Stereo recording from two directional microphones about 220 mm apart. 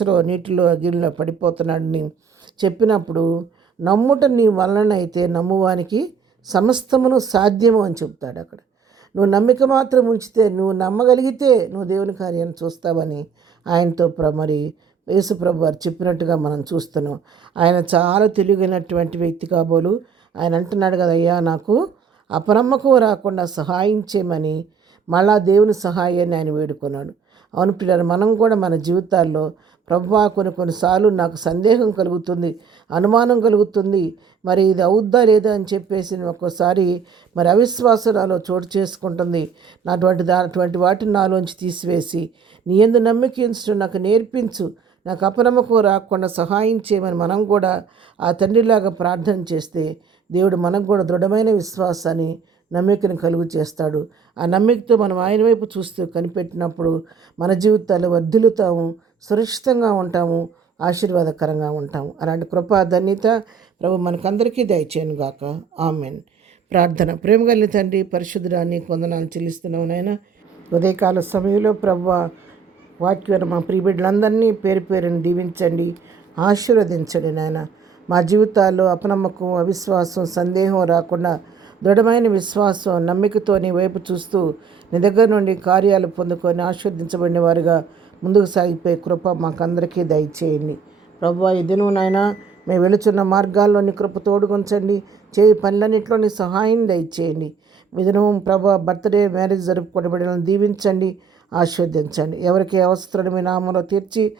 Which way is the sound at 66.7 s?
40° right (ahead or behind).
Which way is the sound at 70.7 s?
10° right (ahead or behind).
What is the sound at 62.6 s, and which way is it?
Speech, 15° right (ahead or behind).